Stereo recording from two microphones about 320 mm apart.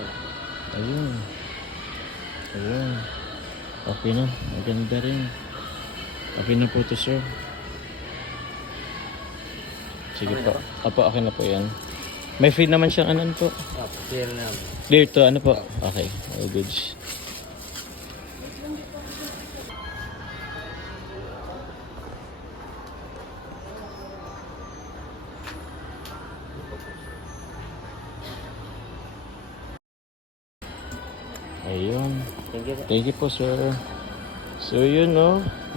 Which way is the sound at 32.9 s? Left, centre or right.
Centre.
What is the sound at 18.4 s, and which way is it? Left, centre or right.
Vehicle, centre.